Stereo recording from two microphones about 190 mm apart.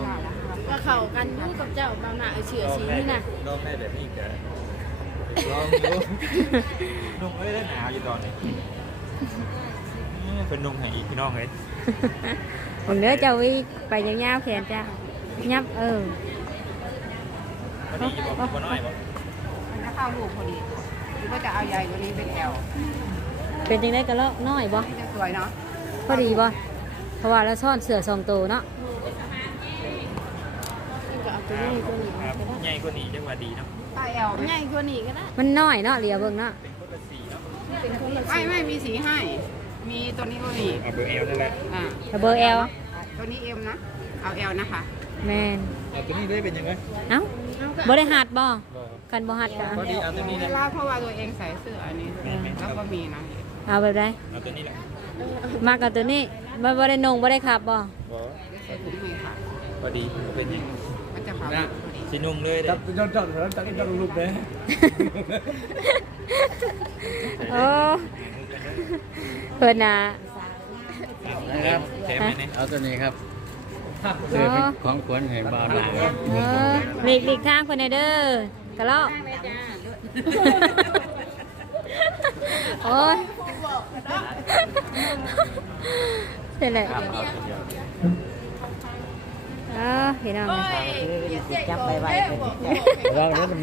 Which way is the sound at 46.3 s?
55° right (ahead or behind).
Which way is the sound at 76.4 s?
20° right (ahead or behind).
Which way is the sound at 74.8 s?
65° right (ahead or behind).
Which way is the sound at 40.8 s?
50° right (ahead or behind).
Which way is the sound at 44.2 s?
5° right (ahead or behind).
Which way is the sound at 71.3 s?
25° right (ahead or behind).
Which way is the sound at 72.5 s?
55° right (ahead or behind).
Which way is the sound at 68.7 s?
15° right (ahead or behind).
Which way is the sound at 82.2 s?
20° right (ahead or behind).